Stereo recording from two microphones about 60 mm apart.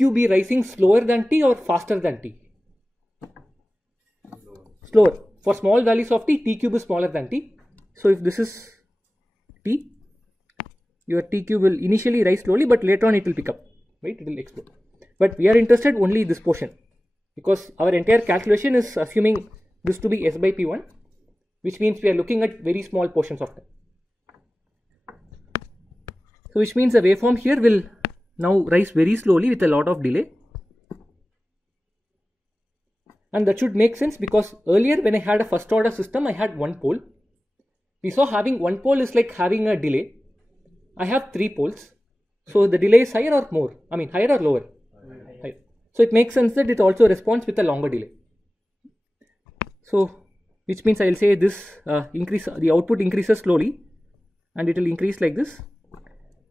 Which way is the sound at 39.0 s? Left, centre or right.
Right.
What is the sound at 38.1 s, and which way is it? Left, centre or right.
Speech, right.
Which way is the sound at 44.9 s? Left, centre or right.
Centre.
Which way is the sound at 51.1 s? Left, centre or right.
Right.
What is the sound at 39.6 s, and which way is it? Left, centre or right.
Speech, centre.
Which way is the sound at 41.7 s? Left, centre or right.
Centre.